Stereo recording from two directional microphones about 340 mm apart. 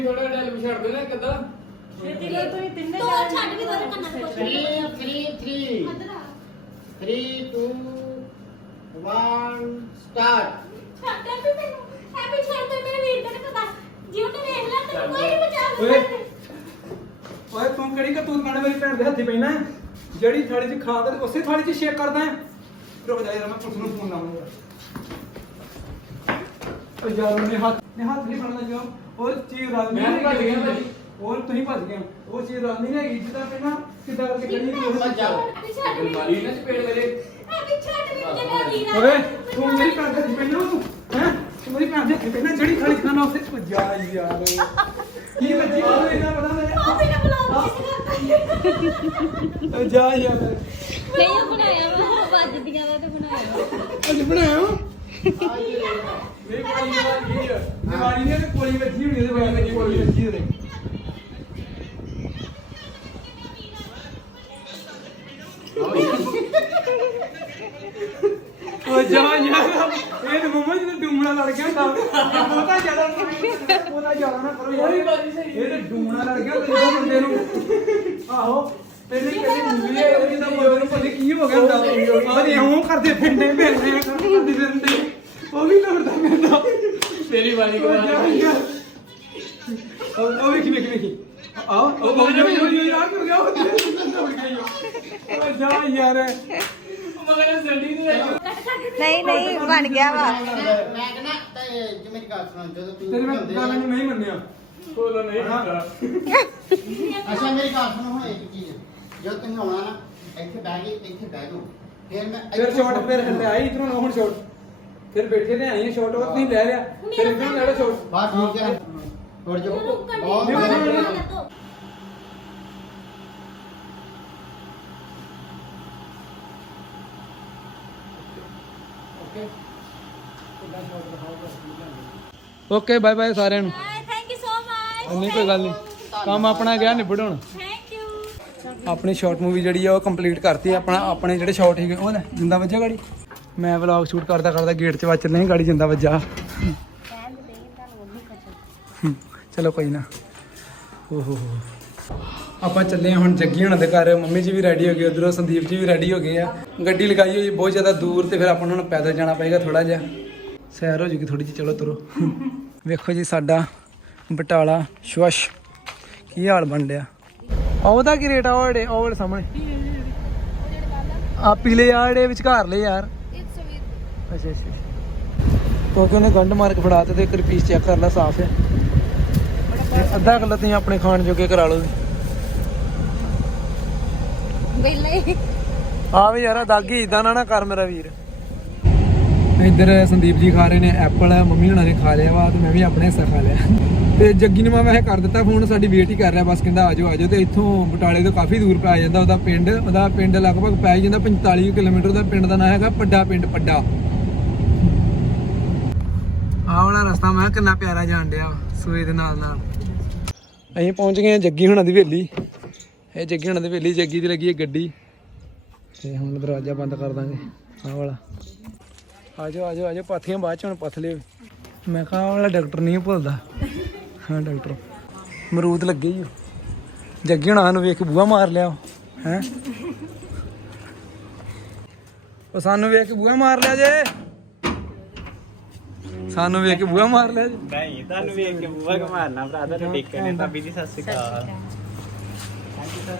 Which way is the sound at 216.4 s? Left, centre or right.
Centre.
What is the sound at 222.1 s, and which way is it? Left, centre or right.
Speech, centre.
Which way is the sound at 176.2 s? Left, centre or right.
Centre.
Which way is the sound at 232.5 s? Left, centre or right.
Centre.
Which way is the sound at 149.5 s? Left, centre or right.
Centre.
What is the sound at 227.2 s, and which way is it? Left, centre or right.
A man's voice, centre.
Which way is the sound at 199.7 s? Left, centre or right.
Centre.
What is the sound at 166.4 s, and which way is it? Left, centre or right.
A man's voice, centre.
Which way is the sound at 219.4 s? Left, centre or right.
Centre.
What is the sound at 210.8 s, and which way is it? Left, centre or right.
A man's voice, centre.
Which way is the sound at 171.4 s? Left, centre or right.
Centre.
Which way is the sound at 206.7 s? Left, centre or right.
Centre.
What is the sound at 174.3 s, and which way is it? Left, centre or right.
Speech, centre.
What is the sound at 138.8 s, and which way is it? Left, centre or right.
A man's voice, centre.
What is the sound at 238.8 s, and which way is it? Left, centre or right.
Speech, centre.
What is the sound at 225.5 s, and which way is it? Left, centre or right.
A man's voice, centre.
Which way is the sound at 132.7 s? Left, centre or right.
Centre.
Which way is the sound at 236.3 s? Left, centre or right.
Centre.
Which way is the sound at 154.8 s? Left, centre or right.
Centre.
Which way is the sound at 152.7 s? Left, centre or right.
Centre.